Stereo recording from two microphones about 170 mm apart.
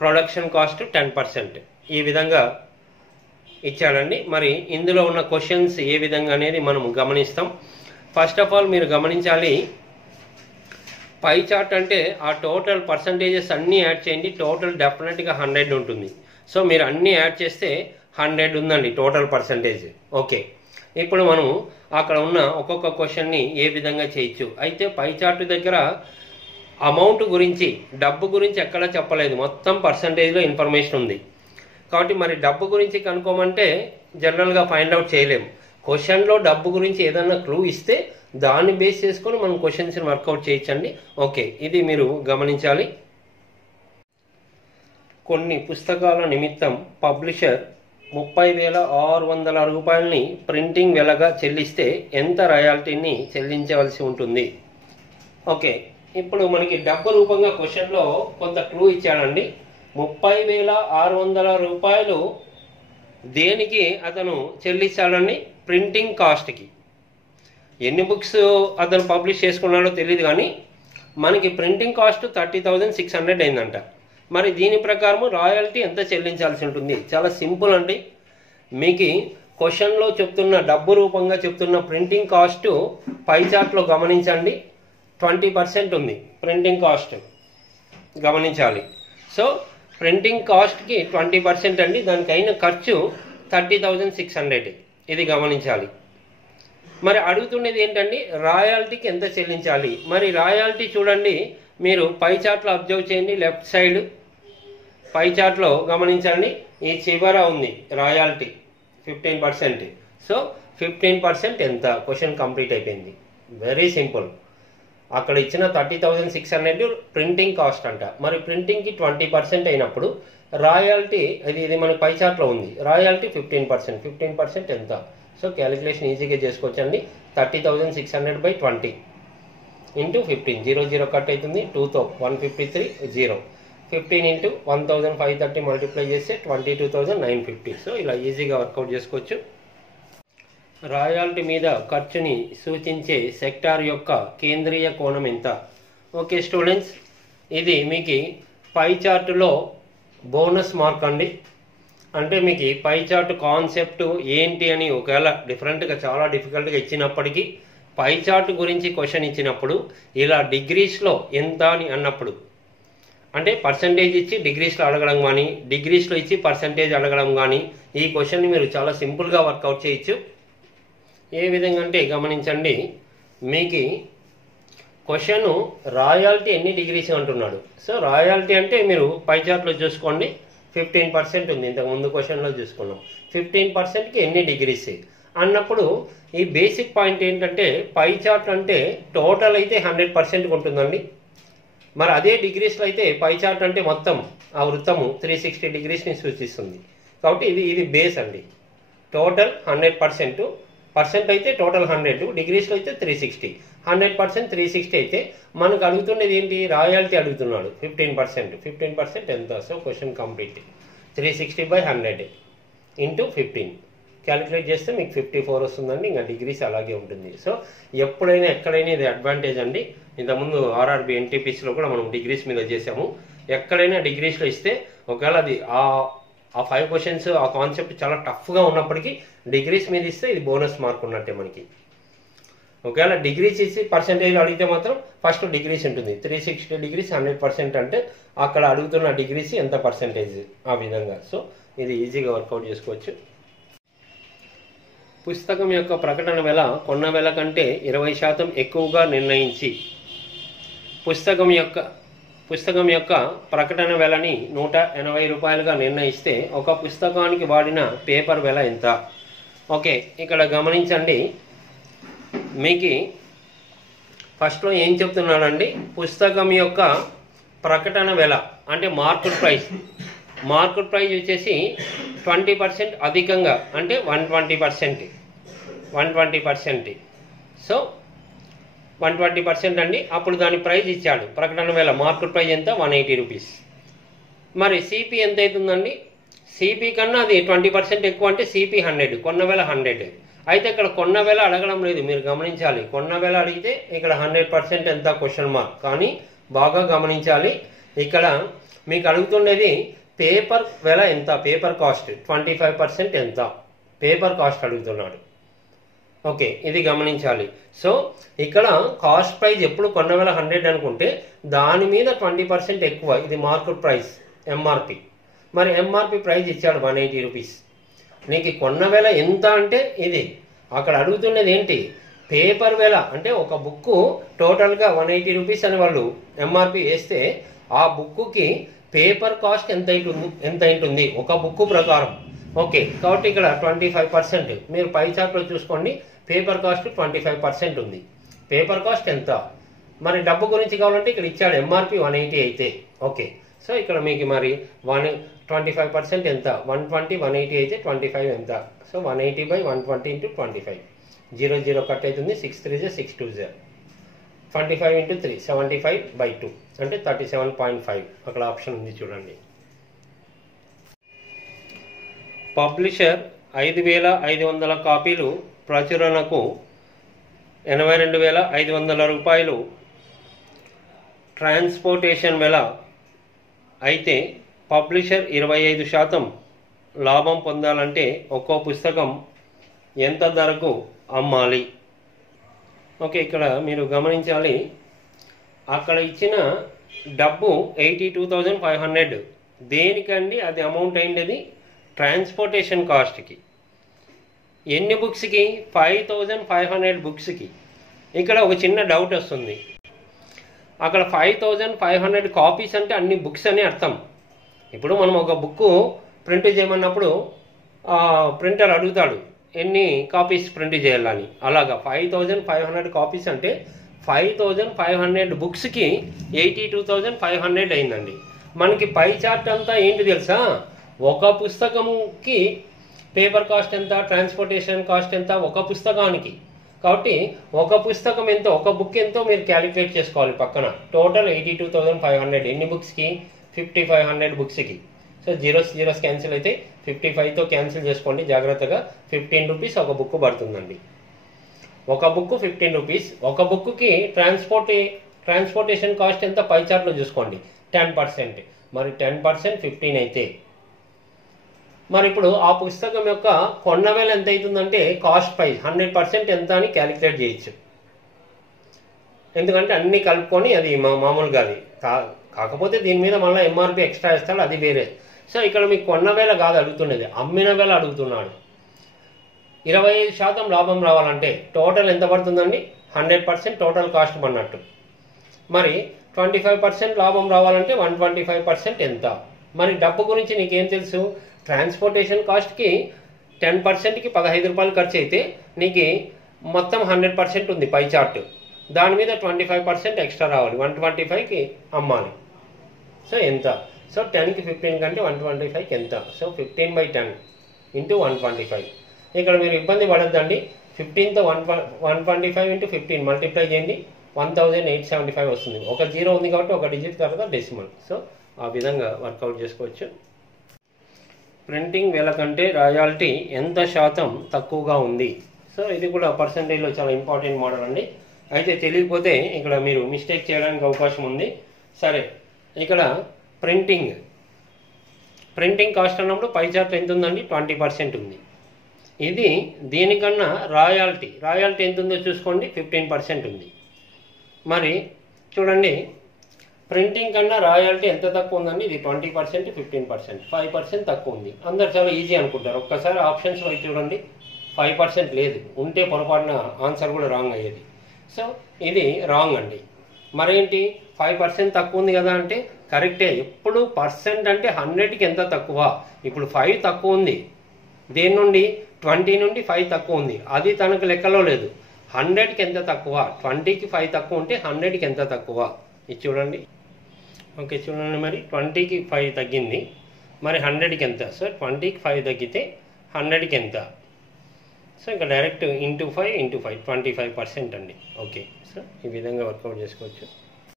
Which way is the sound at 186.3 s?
15° right (ahead or behind).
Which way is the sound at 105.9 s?
15° left (ahead or behind).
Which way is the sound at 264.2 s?
15° right (ahead or behind).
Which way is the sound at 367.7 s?
10° right (ahead or behind).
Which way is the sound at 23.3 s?
10° left (ahead or behind).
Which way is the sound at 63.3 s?
5° left (ahead or behind).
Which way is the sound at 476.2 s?
20° right (ahead or behind).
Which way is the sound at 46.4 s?
10° left (ahead or behind).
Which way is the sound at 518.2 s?
15° left (ahead or behind).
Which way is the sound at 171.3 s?
Centre (ahead or behind).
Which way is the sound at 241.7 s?
15° right (ahead or behind).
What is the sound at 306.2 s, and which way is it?
Speech, 15° right (ahead or behind).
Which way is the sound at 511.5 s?
10° left (ahead or behind).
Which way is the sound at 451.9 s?
25° right (ahead or behind).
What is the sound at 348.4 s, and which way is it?
Speech, 15° right (ahead or behind).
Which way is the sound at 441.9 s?
15° right (ahead or behind).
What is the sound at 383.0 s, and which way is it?
A man's voice, centre (ahead or behind).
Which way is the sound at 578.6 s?
Centre (ahead or behind).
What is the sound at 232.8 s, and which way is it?
Speech, 10° right (ahead or behind).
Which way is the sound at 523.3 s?
15° left (ahead or behind).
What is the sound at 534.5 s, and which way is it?
Speech, 5° left (ahead or behind).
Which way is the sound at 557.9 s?
5° left (ahead or behind).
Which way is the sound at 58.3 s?
20° left (ahead or behind).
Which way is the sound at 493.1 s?
20° right (ahead or behind).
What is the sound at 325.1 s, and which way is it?
Speech, 20° right (ahead or behind).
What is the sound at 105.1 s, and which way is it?
A man's voice, 5° right (ahead or behind).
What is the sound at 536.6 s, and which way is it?
Speech, 25° left (ahead or behind).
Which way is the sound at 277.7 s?
5° right (ahead or behind).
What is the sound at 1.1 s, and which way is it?
Speech, 10° right (ahead or behind).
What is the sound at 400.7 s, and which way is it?
A man's voice, 5° left (ahead or behind).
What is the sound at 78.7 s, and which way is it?
Speech, 10° right (ahead or behind).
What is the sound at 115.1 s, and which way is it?
Speech, 20° right (ahead or behind).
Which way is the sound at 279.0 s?
5° right (ahead or behind).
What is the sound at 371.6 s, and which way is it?
Speech, 10° left (ahead or behind).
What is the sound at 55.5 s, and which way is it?
Speech, 15° left (ahead or behind).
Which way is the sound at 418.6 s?
15° right (ahead or behind).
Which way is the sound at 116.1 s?
20° right (ahead or behind).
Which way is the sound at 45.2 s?
10° left (ahead or behind).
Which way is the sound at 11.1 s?
Centre (ahead or behind).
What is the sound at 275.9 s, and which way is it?
Speech, 5° right (ahead or behind).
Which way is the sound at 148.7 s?
5° left (ahead or behind).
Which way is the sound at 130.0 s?
25° right (ahead or behind).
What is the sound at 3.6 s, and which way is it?
Speech, 15° right (ahead or behind).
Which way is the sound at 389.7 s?
10° left (ahead or behind).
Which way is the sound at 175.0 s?
10° right (ahead or behind).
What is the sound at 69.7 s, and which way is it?
Speech, 5° left (ahead or behind).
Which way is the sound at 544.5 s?
30° left (ahead or behind).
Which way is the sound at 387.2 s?
10° left (ahead or behind).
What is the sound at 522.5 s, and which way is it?
Speech, 25° left (ahead or behind).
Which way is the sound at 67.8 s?
5° left (ahead or behind).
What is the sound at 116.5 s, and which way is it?
Speech, 15° right (ahead or behind).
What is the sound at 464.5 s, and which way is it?
A man's voice, 15° right (ahead or behind).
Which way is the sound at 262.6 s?
5° left (ahead or behind).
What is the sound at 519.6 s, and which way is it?
Speech, 25° left (ahead or behind).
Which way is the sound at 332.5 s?
10° right (ahead or behind).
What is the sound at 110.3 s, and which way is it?
Speech, 10° left (ahead or behind).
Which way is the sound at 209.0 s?
20° right (ahead or behind).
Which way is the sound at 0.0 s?
10° left (ahead or behind).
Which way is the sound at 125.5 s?
20° right (ahead or behind).